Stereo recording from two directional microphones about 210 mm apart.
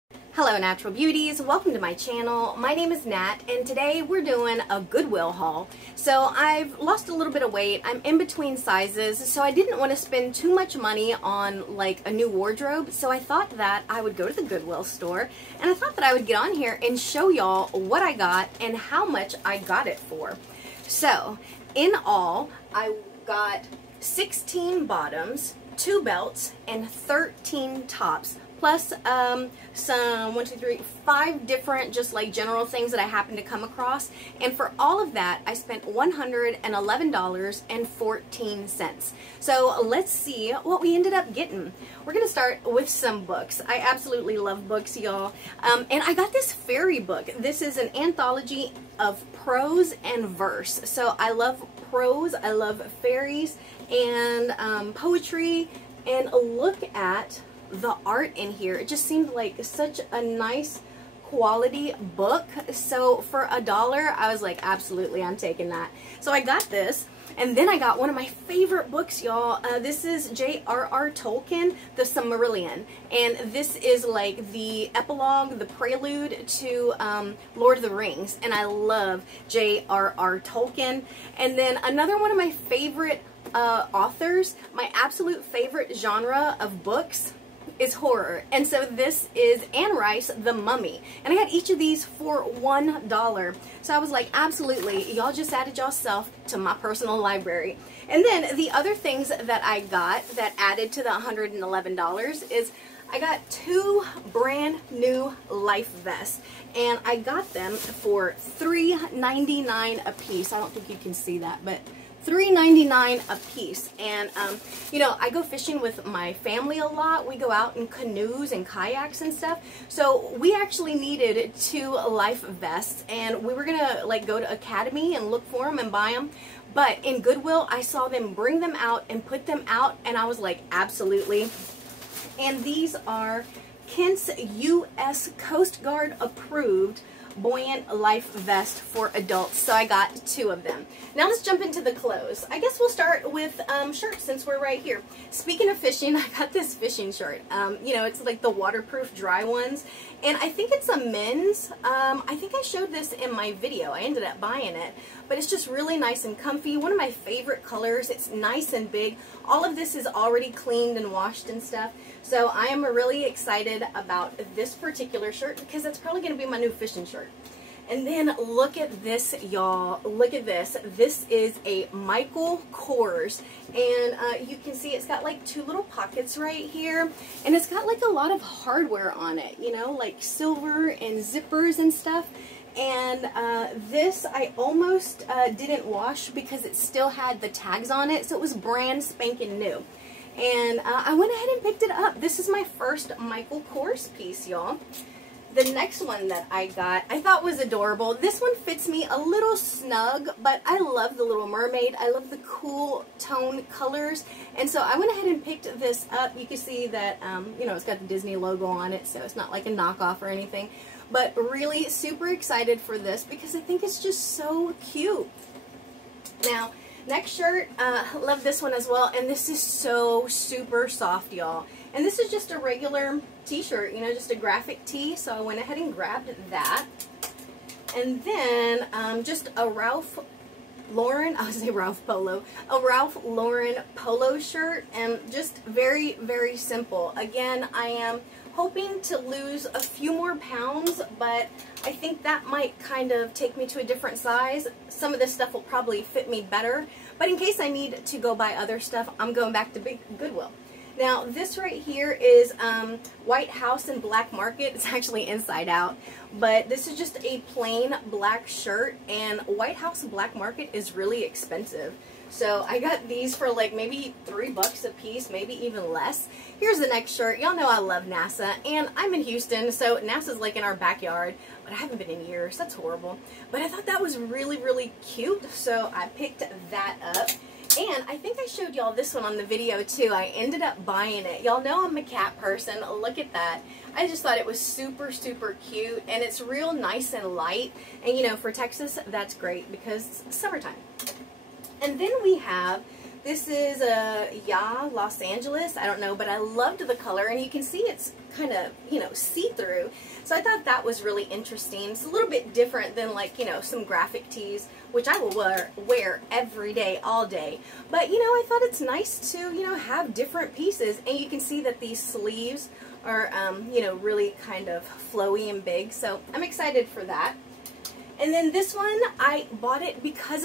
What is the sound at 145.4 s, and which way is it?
Speech, 15° left (ahead or behind).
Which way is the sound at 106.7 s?
Centre (ahead or behind).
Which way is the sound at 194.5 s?
5° left (ahead or behind).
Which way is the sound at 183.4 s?
15° right (ahead or behind).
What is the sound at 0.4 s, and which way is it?
A woman's voice, 5° right (ahead or behind).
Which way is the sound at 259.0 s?
10° left (ahead or behind).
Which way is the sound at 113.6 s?
Centre (ahead or behind).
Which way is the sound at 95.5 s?
Centre (ahead or behind).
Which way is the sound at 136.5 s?
10° right (ahead or behind).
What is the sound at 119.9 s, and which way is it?
A woman's voice, 5° right (ahead or behind).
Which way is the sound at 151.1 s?
10° left (ahead or behind).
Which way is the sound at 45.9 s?
Centre (ahead or behind).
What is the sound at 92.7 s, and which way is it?
A woman's voice, 10° right (ahead or behind).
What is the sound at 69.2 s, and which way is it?
A woman's voice, 5° right (ahead or behind).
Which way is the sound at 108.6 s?
10° right (ahead or behind).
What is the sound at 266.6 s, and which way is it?
A woman's voice, 15° left (ahead or behind).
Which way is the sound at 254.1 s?
10° left (ahead or behind).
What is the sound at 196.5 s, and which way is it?
A woman's voice, 5° right (ahead or behind).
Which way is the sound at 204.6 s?
15° right (ahead or behind).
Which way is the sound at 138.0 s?
10° right (ahead or behind).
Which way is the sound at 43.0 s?
5° right (ahead or behind).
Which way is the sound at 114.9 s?
Centre (ahead or behind).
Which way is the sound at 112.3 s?
20° right (ahead or behind).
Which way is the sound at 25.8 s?
Centre (ahead or behind).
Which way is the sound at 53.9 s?
Centre (ahead or behind).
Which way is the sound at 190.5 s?
10° right (ahead or behind).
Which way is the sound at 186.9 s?
15° right (ahead or behind).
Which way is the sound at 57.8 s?
Centre (ahead or behind).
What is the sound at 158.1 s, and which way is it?
Speech, 15° left (ahead or behind).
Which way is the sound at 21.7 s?
Centre (ahead or behind).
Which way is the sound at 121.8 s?
5° right (ahead or behind).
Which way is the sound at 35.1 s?
5° right (ahead or behind).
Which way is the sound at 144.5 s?
5° right (ahead or behind).